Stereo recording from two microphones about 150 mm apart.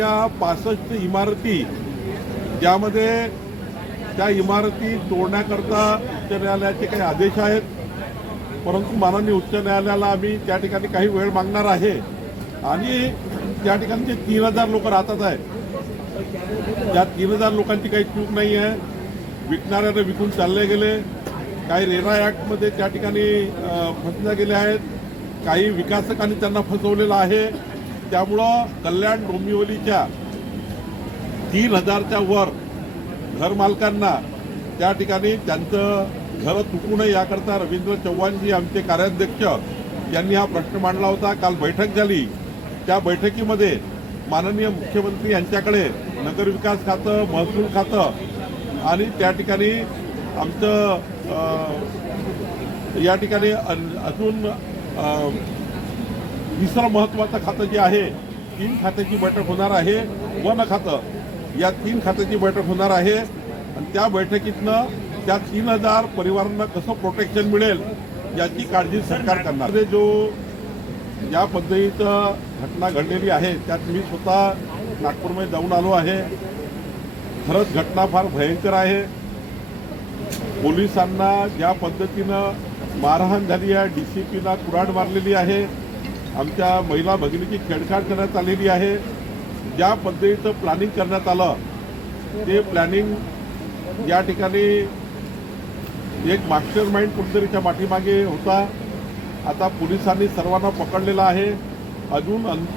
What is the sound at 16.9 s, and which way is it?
Speech, 20° right (ahead or behind).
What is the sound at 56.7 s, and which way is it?
Speech, 25° right (ahead or behind).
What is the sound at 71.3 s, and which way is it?
Speech, 25° right (ahead or behind).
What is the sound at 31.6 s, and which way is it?
Speech, 25° right (ahead or behind).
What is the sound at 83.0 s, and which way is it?
Speech, 20° right (ahead or behind).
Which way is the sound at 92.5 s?
20° right (ahead or behind).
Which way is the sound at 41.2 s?
20° right (ahead or behind).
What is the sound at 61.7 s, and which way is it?
Speech, 25° right (ahead or behind).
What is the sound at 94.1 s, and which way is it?
Speech, 20° right (ahead or behind).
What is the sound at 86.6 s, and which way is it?
Speech, 20° right (ahead or behind).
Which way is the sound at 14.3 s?
25° right (ahead or behind).